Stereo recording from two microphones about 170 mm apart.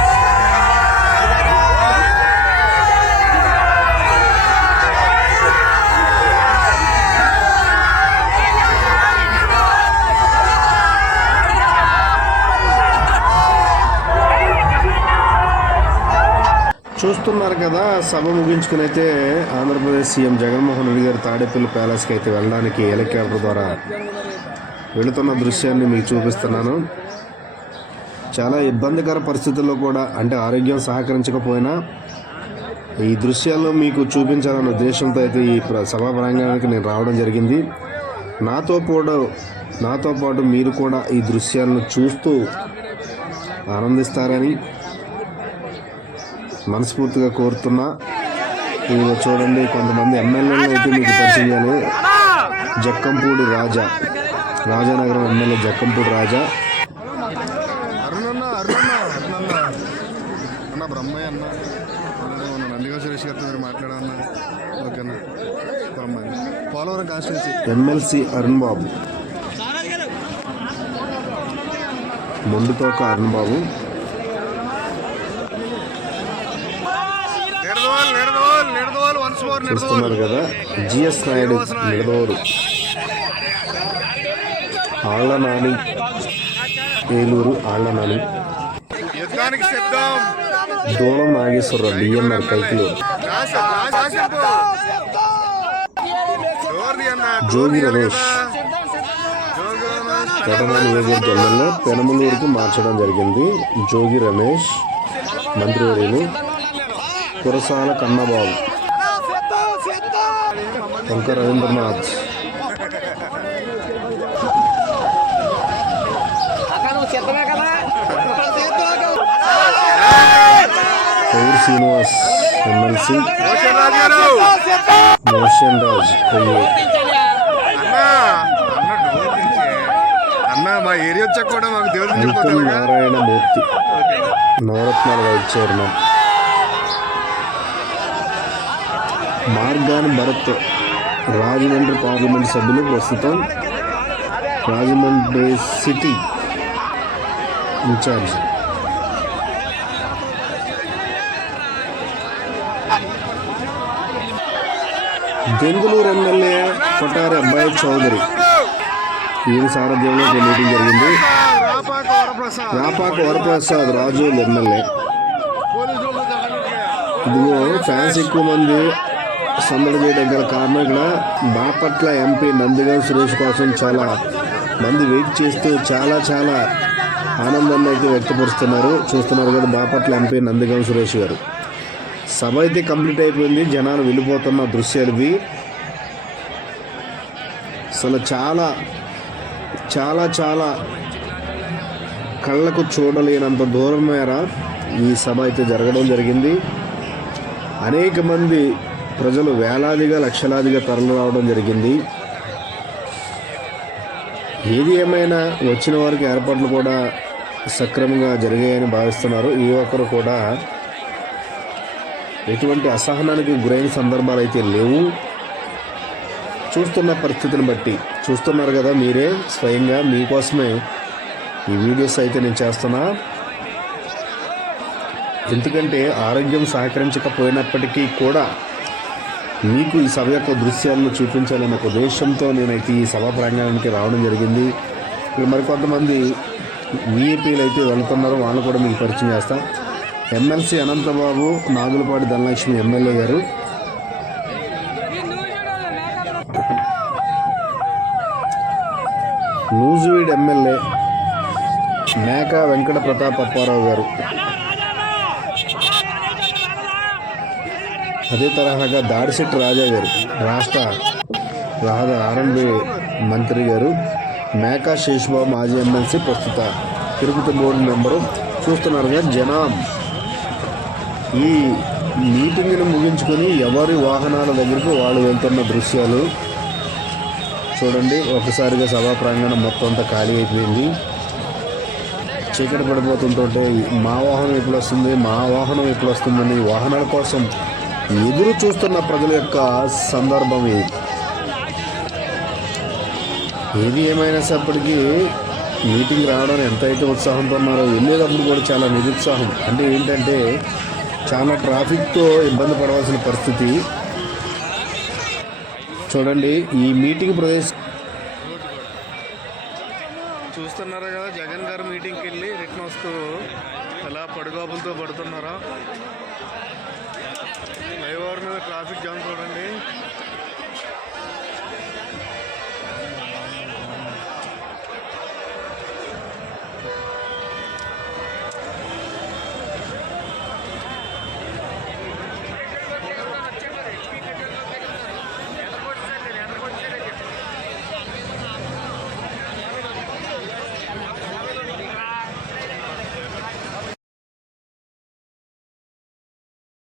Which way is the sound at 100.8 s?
50° left (ahead or behind).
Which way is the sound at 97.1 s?
5° right (ahead or behind).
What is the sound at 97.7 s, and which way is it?
Speech, centre (ahead or behind).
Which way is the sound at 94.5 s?
40° left (ahead or behind).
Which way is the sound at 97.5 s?
20° right (ahead or behind).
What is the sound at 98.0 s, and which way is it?
Speech, 25° right (ahead or behind).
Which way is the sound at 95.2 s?
50° left (ahead or behind).